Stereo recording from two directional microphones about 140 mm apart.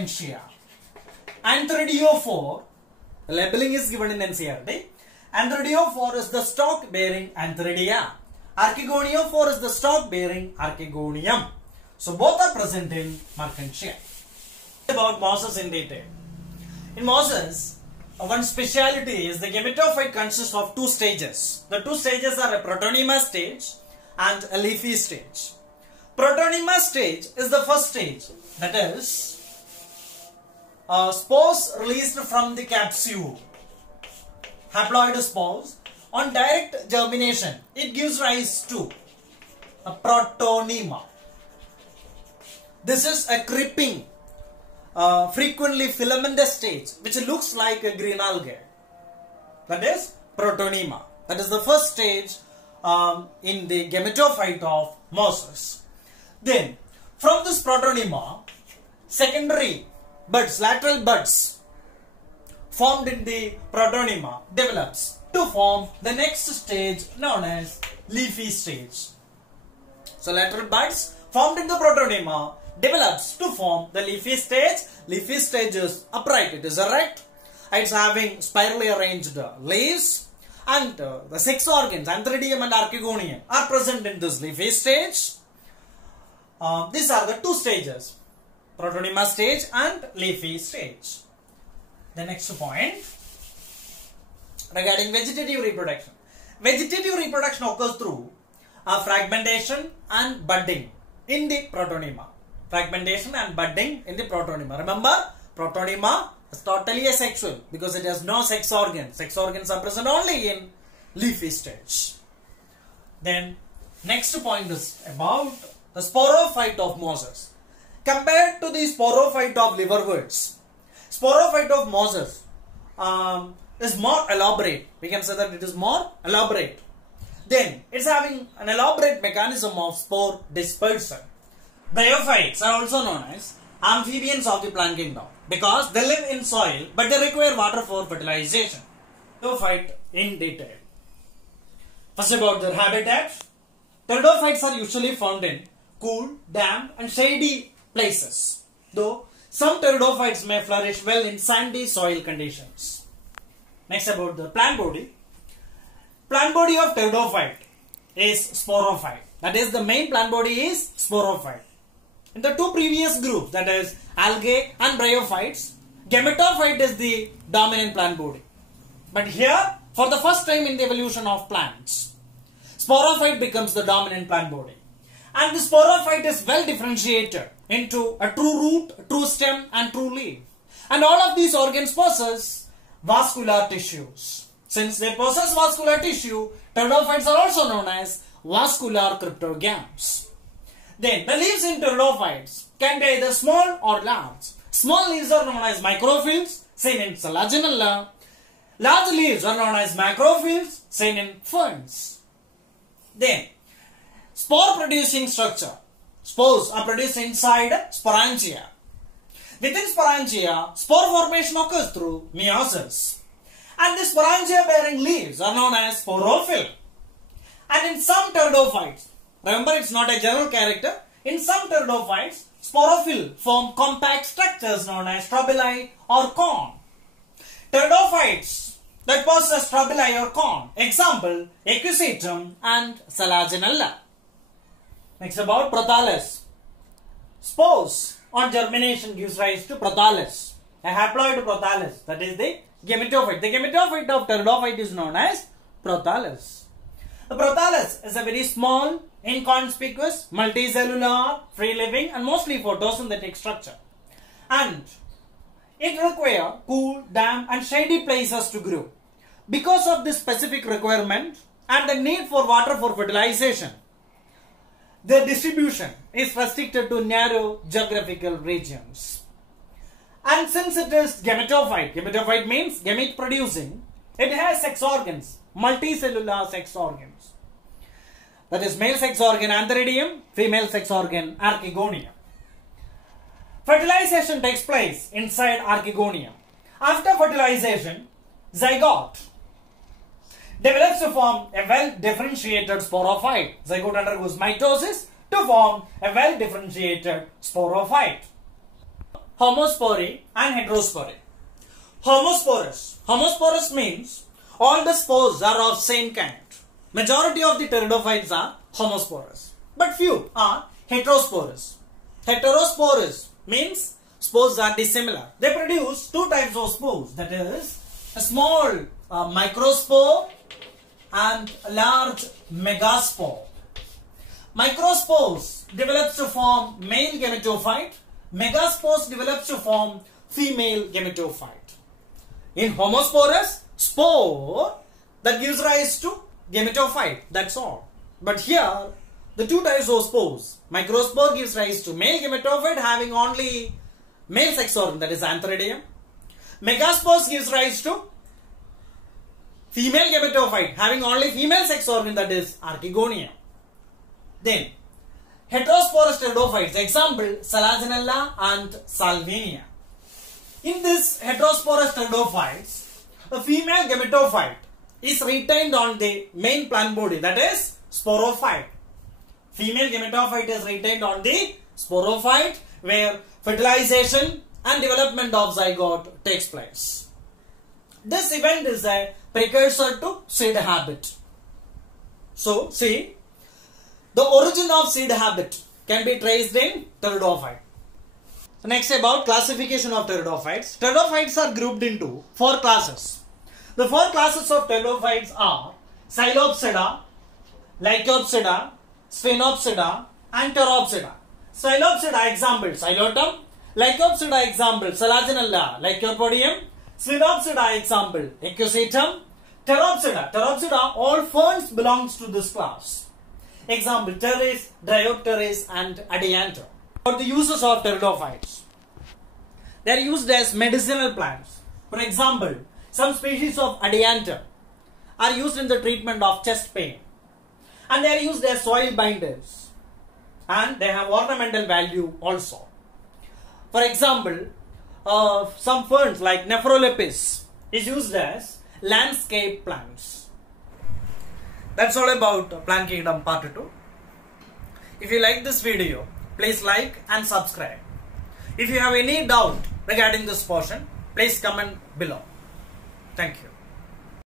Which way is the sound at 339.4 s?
20° left (ahead or behind).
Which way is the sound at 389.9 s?
10° right (ahead or behind).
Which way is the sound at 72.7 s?
20° right (ahead or behind).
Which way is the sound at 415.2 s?
Centre (ahead or behind).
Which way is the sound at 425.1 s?
5° left (ahead or behind).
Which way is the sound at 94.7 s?
25° right (ahead or behind).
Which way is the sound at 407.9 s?
30° left (ahead or behind).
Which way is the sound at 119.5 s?
25° right (ahead or behind).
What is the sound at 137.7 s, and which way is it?
Speech, centre (ahead or behind).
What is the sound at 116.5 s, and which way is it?
Speech, 30° right (ahead or behind).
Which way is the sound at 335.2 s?
20° left (ahead or behind).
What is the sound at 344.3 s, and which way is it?
A man's voice, 15° left (ahead or behind).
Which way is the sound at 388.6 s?
Centre (ahead or behind).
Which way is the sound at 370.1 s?
25° left (ahead or behind).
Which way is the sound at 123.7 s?
15° right (ahead or behind).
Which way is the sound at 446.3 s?
15° left (ahead or behind).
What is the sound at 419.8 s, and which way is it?
A man's voice, 15° right (ahead or behind).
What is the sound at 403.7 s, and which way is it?
Speech, 40° left (ahead or behind).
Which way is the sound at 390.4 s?
5° left (ahead or behind).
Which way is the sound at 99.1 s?
15° right (ahead or behind).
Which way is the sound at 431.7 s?
10° left (ahead or behind).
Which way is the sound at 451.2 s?
10° left (ahead or behind).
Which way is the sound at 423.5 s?
20° left (ahead or behind).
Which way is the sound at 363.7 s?
15° left (ahead or behind).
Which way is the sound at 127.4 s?
20° right (ahead or behind).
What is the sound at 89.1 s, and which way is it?
Speech, 20° right (ahead or behind).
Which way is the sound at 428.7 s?
30° left (ahead or behind).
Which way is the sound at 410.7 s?
30° left (ahead or behind).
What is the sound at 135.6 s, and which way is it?
Speech, 15° left (ahead or behind).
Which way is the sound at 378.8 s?
20° left (ahead or behind).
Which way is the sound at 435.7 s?
Centre (ahead or behind).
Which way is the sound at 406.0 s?
15° left (ahead or behind).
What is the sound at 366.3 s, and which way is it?
Speech, 15° left (ahead or behind).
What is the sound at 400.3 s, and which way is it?
Speech, 35° left (ahead or behind).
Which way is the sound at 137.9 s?
15° left (ahead or behind).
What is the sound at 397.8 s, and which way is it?
Speech, 20° left (ahead or behind).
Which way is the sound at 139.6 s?
30° left (ahead or behind).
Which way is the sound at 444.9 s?
5° left (ahead or behind).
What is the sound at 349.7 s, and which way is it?
A man's voice, 15° left (ahead or behind).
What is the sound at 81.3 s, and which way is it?
Speech, 25° right (ahead or behind).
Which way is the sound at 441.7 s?
5° left (ahead or behind).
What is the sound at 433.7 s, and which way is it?
A man's voice, 25° right (ahead or behind).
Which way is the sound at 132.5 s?
30° left (ahead or behind).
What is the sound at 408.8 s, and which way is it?
Speech, 20° left (ahead or behind).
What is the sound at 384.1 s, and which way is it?
Speech, 25° left (ahead or behind).